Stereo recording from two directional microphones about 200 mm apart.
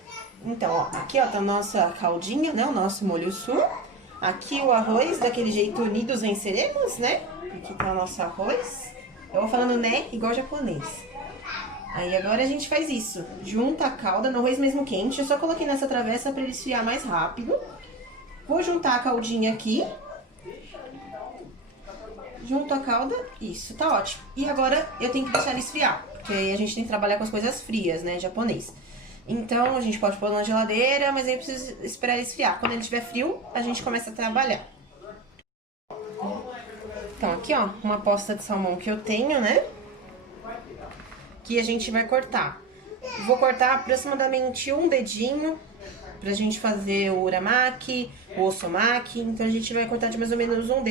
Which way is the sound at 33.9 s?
45° right (ahead or behind).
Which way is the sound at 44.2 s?
45° right (ahead or behind).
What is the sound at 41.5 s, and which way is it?
Speech, 45° right (ahead or behind).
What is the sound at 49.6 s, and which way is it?
Speech, 45° right (ahead or behind).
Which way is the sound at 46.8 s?
45° right (ahead or behind).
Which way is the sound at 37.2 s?
40° right (ahead or behind).